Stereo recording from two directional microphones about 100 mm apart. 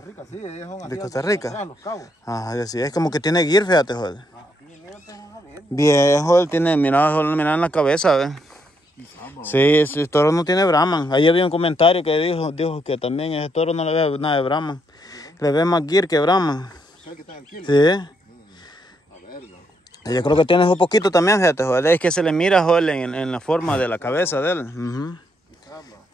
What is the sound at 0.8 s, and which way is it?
Speech, 35° left (ahead or behind).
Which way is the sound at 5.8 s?
30° left (ahead or behind).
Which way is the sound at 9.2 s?
20° left (ahead or behind).